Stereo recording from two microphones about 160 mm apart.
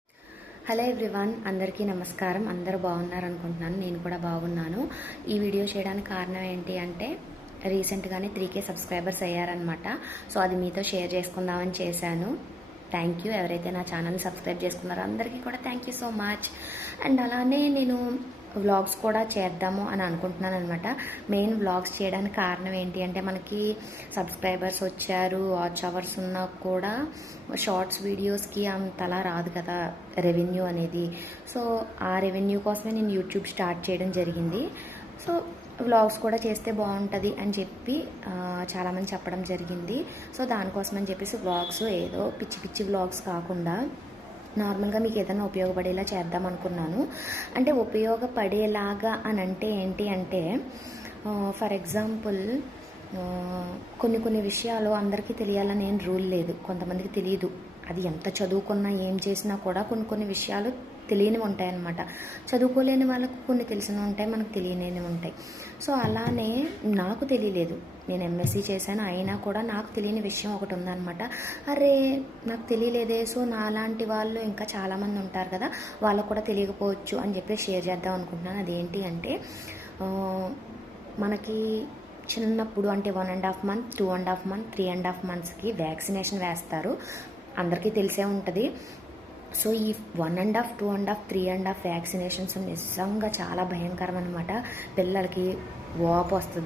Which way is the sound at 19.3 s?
10° right (ahead or behind).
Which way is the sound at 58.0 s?
15° right (ahead or behind).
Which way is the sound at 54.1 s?
15° right (ahead or behind).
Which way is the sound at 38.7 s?
15° right (ahead or behind).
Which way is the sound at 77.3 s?
15° right (ahead or behind).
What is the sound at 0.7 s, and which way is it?
A woman's voice, 15° right (ahead or behind).